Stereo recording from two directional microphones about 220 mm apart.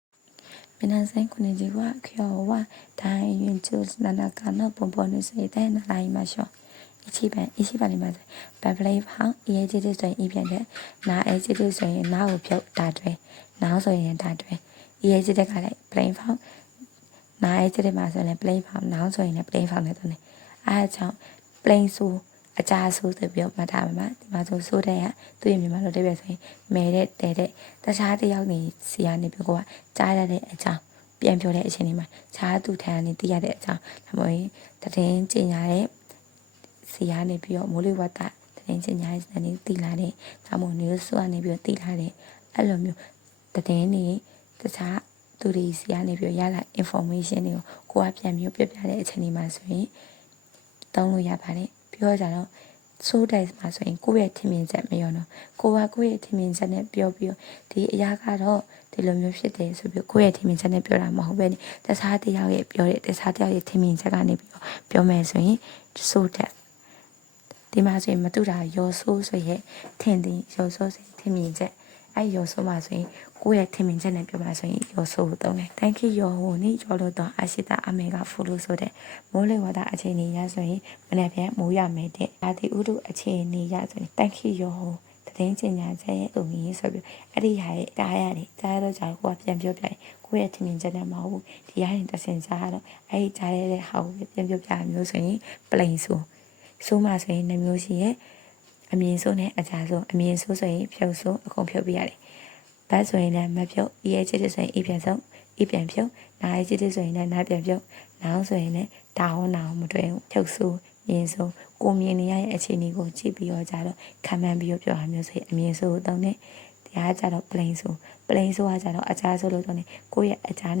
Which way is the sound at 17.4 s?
45° left (ahead or behind).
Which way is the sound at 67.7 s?
45° left (ahead or behind).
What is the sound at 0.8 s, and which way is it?
Speech, 40° left (ahead or behind).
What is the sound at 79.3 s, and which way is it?
Speech, 30° left (ahead or behind).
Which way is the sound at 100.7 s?
30° left (ahead or behind).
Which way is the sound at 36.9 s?
45° left (ahead or behind).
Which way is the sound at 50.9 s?
45° left (ahead or behind).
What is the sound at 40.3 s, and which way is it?
Speech, 40° left (ahead or behind).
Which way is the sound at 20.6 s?
40° left (ahead or behind).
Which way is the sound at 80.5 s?
30° left (ahead or behind).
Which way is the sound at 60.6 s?
45° left (ahead or behind).